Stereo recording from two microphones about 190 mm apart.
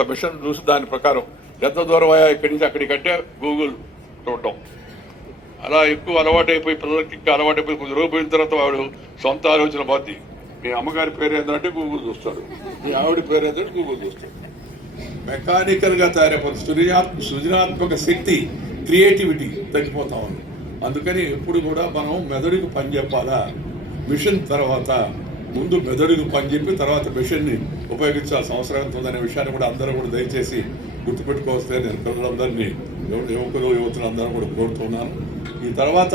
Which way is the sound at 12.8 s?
50° right (ahead or behind).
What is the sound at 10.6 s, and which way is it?
A man's voice, 10° right (ahead or behind).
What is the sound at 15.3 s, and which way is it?
A man's voice, 90° right.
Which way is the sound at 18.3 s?
90° right.